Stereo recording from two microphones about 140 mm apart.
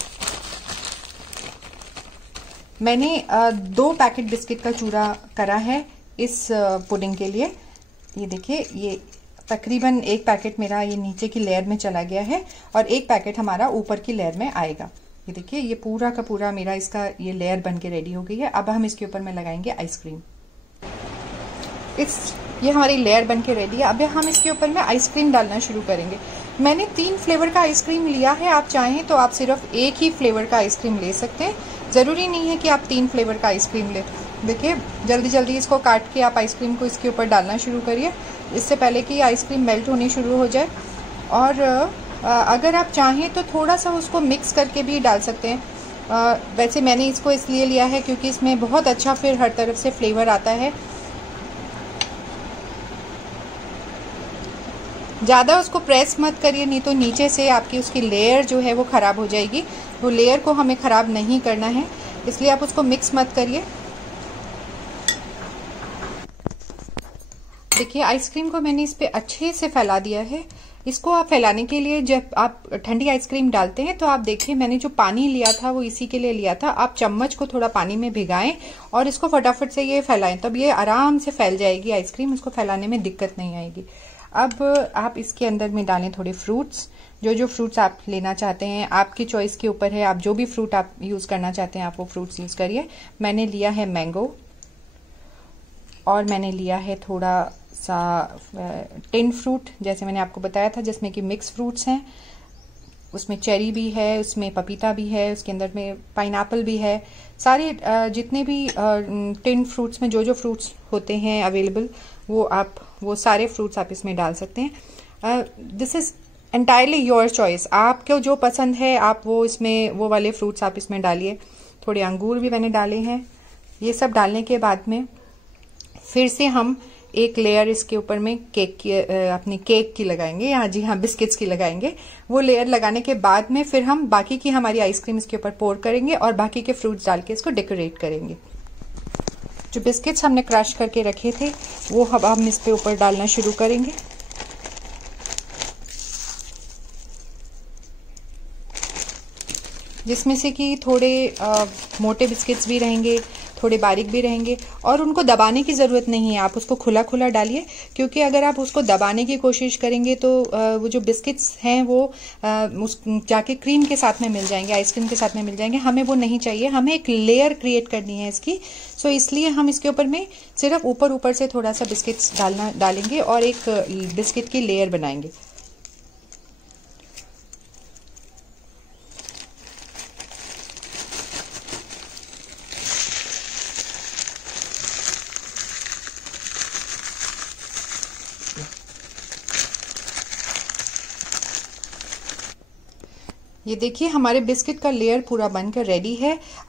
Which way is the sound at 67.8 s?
5° right (ahead or behind).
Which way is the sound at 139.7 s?
5° right (ahead or behind).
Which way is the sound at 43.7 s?
15° right (ahead or behind).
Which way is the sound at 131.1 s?
5° right (ahead or behind).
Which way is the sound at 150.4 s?
10° right (ahead or behind).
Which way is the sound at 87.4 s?
5° right (ahead or behind).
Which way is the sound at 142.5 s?
40° right (ahead or behind).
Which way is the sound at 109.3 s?
5° right (ahead or behind).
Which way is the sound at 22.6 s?
10° right (ahead or behind).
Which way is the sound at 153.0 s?
10° right (ahead or behind).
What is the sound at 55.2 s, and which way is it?
A woman's voice, 5° right (ahead or behind).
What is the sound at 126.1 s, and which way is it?
A woman's voice, 10° right (ahead or behind).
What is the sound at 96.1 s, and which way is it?
A woman's voice, 10° right (ahead or behind).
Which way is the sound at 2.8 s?
Centre (ahead or behind).